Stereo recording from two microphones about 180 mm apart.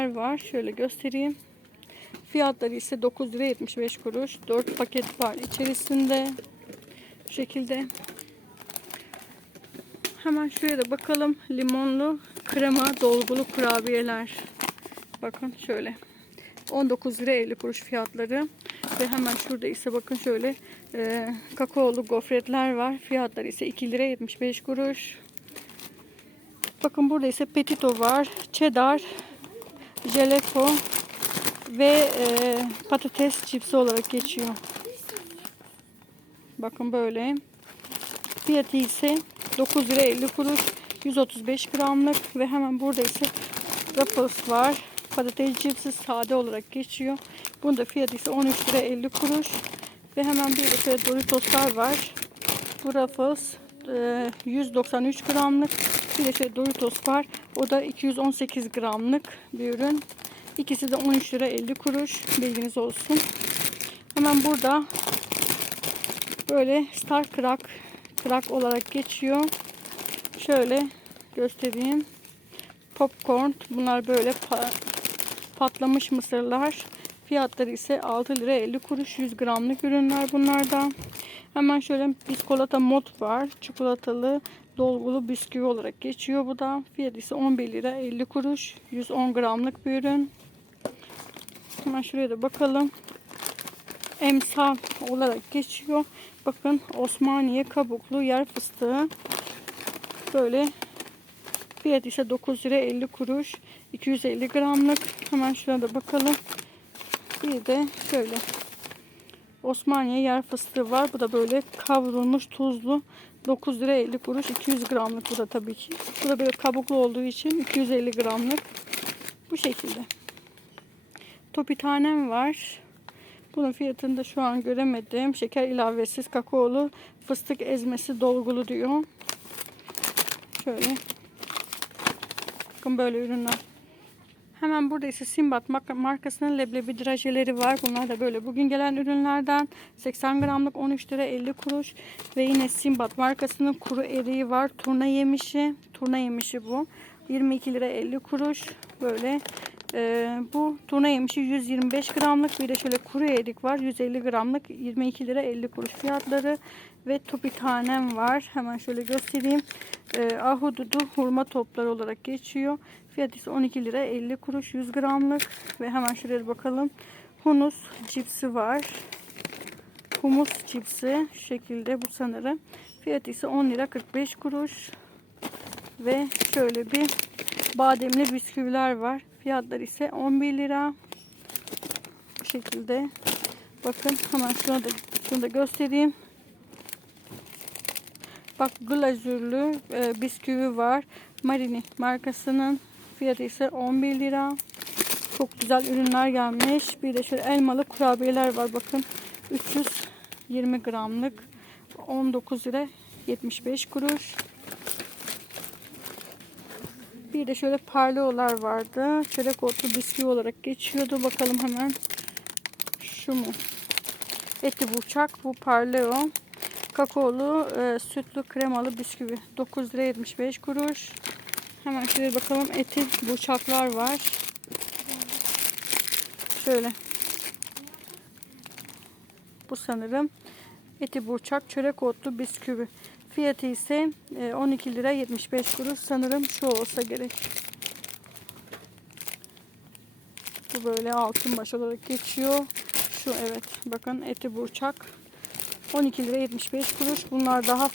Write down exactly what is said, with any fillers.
var. Şöyle göstereyim. Fiyatları ise dokuz lira yetmiş beş kuruş. dört paket var içerisinde. Bu şekilde. Hemen şuraya da bakalım. Limonlu krema dolgulu kurabiyeler. Bakın şöyle. on dokuz lira elli kuruş fiyatları. Ve hemen şurada ise bakın şöyle e, kakaolu gofretler var. Fiyatları ise iki lira yetmiş beş kuruş. Bakın burada ise petito var. Cheddar, jelefo ve e, patates cipsi olarak geçiyor. Bakın böyle. Fiyatı ise dokuz lira elli kuruş. yüz otuz beş gramlık. Ve hemen burada ise Ruffles var. Patates cipsi sade olarak geçiyor. Bunun da fiyatı ise on üç lira elli kuruş. Ve hemen bir de Doritoslar var. Bu Ruffles e, yüz doksan üç gramlık. Bir de şey Doritos var. O da iki yüz on sekiz gramlık bir ürün. İkisi de on üç lira elli kuruş. Bilginiz olsun. Hemen burada böyle Star Crack, Crack olarak geçiyor. Şöyle göstereyim. Popcorn. Bunlar böyle pa patlamış mısırlar. Fiyatları ise altı lira elli kuruş. yüz gramlık ürünler bunlardan. Hemen şöyle biskolata mod var. Çikolatalı dolgulu bisküvi olarak geçiyor bu da. Fiyatı ise on bir lira elli kuruş. yüz on gramlık bir ürün. Hemen şuraya da bakalım. Emsal olarak geçiyor. Bakın Osmaniye kabuklu yer fıstığı. Böyle. Fiyatı ise dokuz lira elli kuruş. iki yüz elli gramlık. Hemen şurada bakalım. Bir de şöyle Osmaniye yer fıstığı var. Bu da böyle kavrulmuş tuzlu. dokuz lira elli kuruş. iki yüz gramlık bu da tabii ki. Bu da böyle kabuklu olduğu için iki yüz elli gramlık. Bu şekilde. Topi tanem var. Bunun fiyatını da şu an göremedim. Şeker ilavesiz kakaolu fıstık ezmesi dolgulu diyor. Şöyle. Bakın böyle ürünler. Hemen burada ise Simbat markasının leblebi drajeleri var. Bunlar da böyle bugün gelen ürünlerden. seksen gramlık on üç lira elli kuruş. Ve yine Simbat markasının kuru eriği var. Turna yemişi. Turna yemişi bu. yirmi iki lira elli kuruş. Böyle. Ee, bu turna yemişi yüz yirmi beş gramlık. Bir de şöyle kuru erik var. yüz elli gramlık. yirmi iki lira elli kuruş fiyatları. Ve topi tanem var. Hemen şöyle göstereyim. Ee, ahududu hurma topları olarak geçiyor. Fiyatı ise on iki lira elli kuruş. yüz gramlık. Ve hemen şuraya bakalım. Humus cipsi var. Humus cipsi. Şu şekilde bu sanırım. Fiyatı ise on lira kırk beş kuruş. Ve şöyle bir bademli bisküviler var. Fiyatları ise on bir lira. Bu şekilde. Bakın hemen şunu da, şunu da göstereyim. Bak glazürlü e, bisküvi var. Marini markasının fiyatı ise on bir lira. Çok güzel ürünler gelmiş. Bir de şöyle elmalı kurabiyeler var. Bakın üç yüz yirmi gramlık. on dokuz lira yetmiş beş kuruş. Bir de şöyle parleolar vardı. Çörek otlu bisküvi olarak geçiyordu. Bakalım hemen. Şu mu? Eti burçak. Bu parleo. Kakaolu e, sütlü kremalı bisküvi. dokuz lira yetmiş beş kuruş. Hemen şöyle bakalım. Eti burçaklar var. Şöyle. Bu sanırım. Eti burçak çörek otlu bisküvi. Fiyatı ise on iki lira yetmiş beş kuruş. Sanırım şu olsa gerek. Bu böyle altın baş olarak geçiyor. Şu evet. Bakın eti burçak. on iki lira yetmiş beş kuruş. Bunlar daha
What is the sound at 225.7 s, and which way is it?
Crumpling, 60° left (ahead or behind).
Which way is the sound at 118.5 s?
60° left (ahead or behind).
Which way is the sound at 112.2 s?
10° left (ahead or behind).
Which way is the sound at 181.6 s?
25° left (ahead or behind).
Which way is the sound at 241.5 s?
15° left (ahead or behind).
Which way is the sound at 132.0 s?
15° left (ahead or behind).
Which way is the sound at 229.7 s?
5° left (ahead or behind).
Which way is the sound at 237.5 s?
65° left (ahead or behind).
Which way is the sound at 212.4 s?
90° left.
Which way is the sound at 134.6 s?
Centre (ahead or behind).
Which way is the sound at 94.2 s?
5° left (ahead or behind).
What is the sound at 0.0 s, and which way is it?
Speech, 10° left (ahead or behind).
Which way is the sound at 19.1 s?
10° left (ahead or behind).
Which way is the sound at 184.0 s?
15° left (ahead or behind).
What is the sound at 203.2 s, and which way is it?
Speech, 10° left (ahead or behind).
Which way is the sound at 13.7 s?
5° left (ahead or behind).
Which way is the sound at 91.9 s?
10° left (ahead or behind).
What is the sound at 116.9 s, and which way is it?
A woman's voice, 5° left (ahead or behind).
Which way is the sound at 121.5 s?
10° left (ahead or behind).